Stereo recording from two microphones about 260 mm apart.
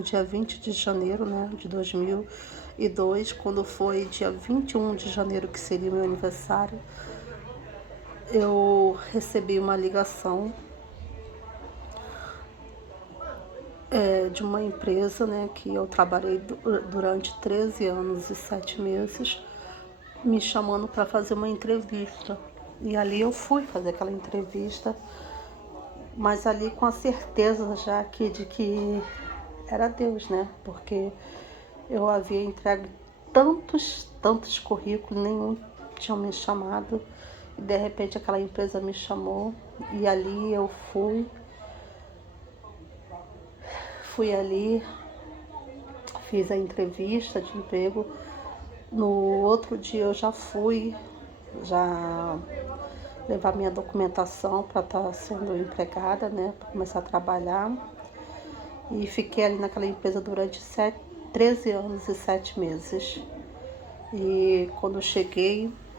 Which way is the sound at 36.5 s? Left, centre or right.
Right.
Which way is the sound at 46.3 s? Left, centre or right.
Centre.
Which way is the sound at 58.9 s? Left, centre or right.
Centre.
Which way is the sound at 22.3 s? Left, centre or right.
Right.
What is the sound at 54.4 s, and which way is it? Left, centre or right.
A woman's voice, right.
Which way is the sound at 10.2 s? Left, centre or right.
Right.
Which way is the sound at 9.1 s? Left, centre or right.
Centre.